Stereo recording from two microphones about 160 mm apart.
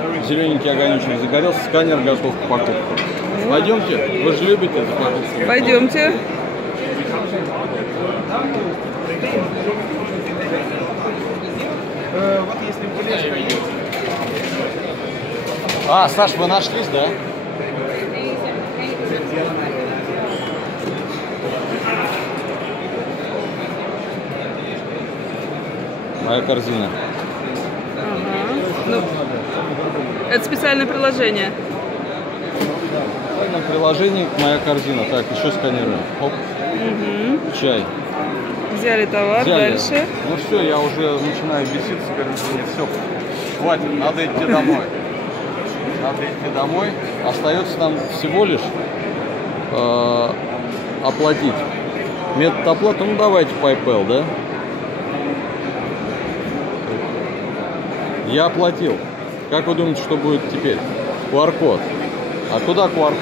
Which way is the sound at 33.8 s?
40° left (ahead or behind).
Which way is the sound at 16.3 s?
25° left (ahead or behind).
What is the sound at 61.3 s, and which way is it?
Speech, 40° left (ahead or behind).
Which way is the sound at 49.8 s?
35° left (ahead or behind).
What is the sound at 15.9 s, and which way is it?
Speech, 10° left (ahead or behind).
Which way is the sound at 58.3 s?
40° left (ahead or behind).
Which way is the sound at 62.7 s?
30° left (ahead or behind).